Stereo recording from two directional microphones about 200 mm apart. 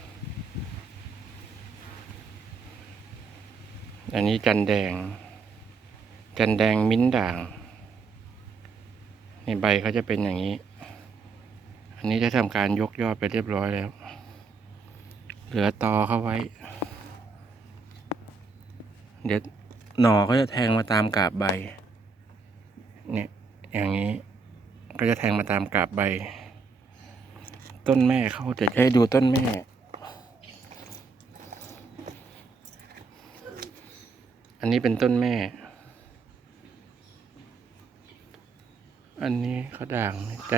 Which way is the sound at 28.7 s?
15° left (ahead or behind).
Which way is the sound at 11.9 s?
Centre (ahead or behind).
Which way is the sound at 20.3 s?
20° left (ahead or behind).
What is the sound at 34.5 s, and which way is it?
Speech, centre (ahead or behind).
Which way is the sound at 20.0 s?
15° left (ahead or behind).